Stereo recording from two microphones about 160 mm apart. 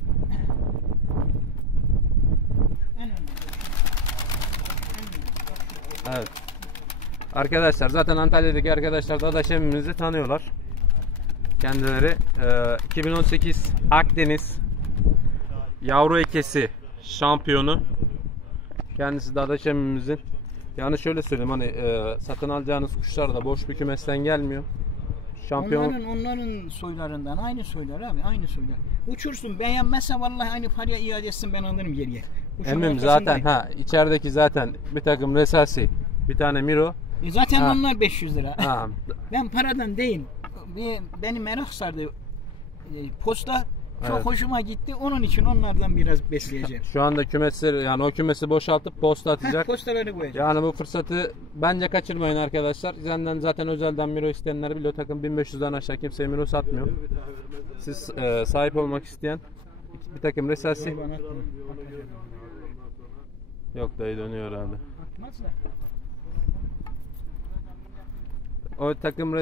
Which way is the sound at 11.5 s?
10° left (ahead or behind).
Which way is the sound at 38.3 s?
30° left (ahead or behind).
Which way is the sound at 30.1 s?
20° left (ahead or behind).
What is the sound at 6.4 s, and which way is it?
Pigeon, 40° left (ahead or behind).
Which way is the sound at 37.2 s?
35° left (ahead or behind).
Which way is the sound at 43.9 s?
20° left (ahead or behind).